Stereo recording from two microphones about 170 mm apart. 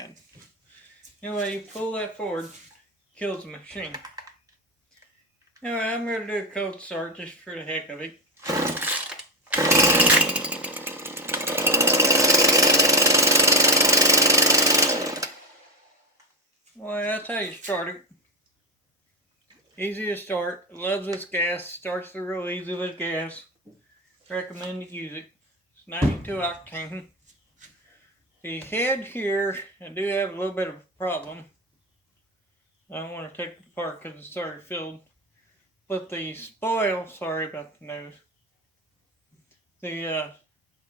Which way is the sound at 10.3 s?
10° right (ahead or behind).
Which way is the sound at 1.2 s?
10° left (ahead or behind).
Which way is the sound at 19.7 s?
10° left (ahead or behind).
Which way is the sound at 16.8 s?
10° left (ahead or behind).